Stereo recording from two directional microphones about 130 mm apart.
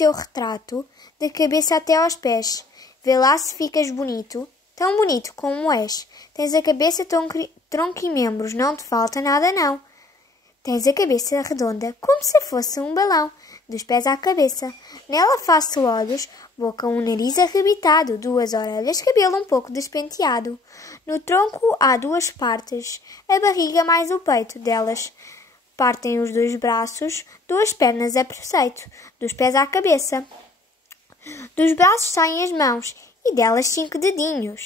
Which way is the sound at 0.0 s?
30° left (ahead or behind).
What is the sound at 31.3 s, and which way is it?
Speech, 20° left (ahead or behind).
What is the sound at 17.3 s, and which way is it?
Speech, 30° left (ahead or behind).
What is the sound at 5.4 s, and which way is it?
Speech, 10° left (ahead or behind).